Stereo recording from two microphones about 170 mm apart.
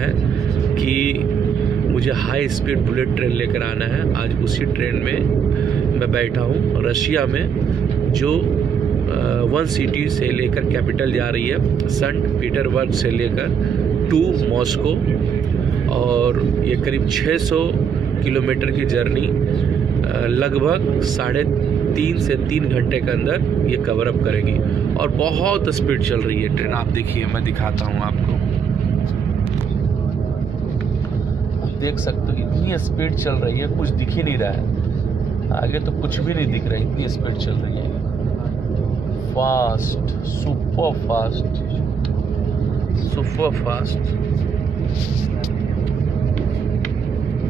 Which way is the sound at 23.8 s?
5° left (ahead or behind).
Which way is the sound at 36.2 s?
15° left (ahead or behind).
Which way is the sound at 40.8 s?
15° left (ahead or behind).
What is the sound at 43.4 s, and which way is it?
Speech, 15° left (ahead or behind).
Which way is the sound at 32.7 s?
15° left (ahead or behind).